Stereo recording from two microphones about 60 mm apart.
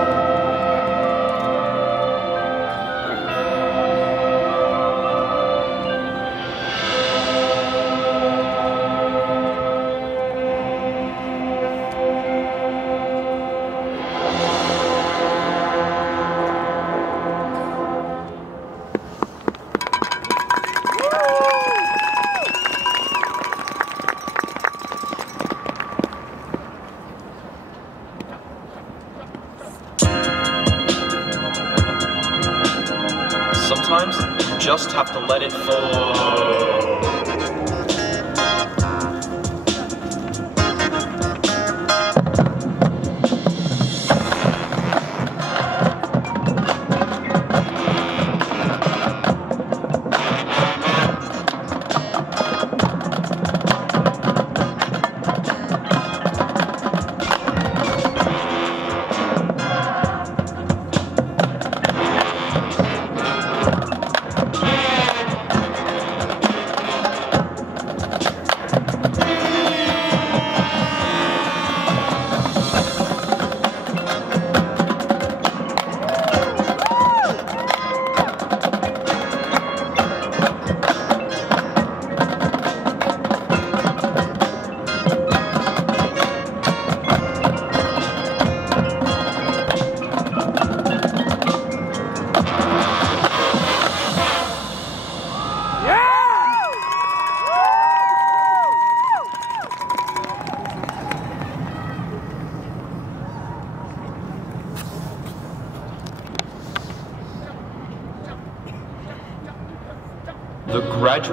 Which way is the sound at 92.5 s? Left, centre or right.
Centre.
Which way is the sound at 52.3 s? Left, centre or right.
Right.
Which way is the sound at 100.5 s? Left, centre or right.
Left.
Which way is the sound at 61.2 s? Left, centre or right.
Right.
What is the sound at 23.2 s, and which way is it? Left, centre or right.
Run, right.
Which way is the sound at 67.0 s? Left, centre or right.
Right.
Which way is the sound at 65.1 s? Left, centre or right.
Right.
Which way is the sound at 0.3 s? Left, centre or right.
Centre.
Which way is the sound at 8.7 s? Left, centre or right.
Left.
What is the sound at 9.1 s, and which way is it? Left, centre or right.
Music, centre.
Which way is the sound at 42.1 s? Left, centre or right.
Right.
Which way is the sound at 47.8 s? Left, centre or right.
Centre.